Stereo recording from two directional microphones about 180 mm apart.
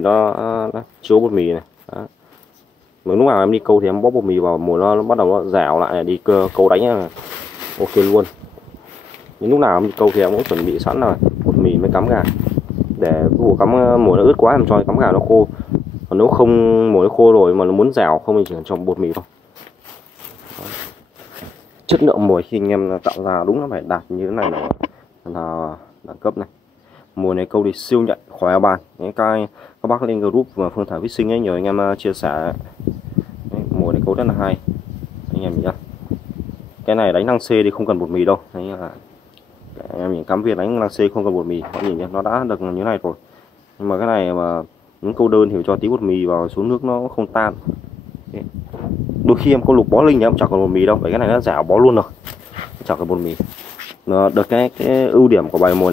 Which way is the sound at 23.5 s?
15° left (ahead or behind).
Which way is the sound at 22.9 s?
25° left (ahead or behind).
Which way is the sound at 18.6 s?
Centre (ahead or behind).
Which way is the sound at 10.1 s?
Centre (ahead or behind).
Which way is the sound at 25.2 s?
5° left (ahead or behind).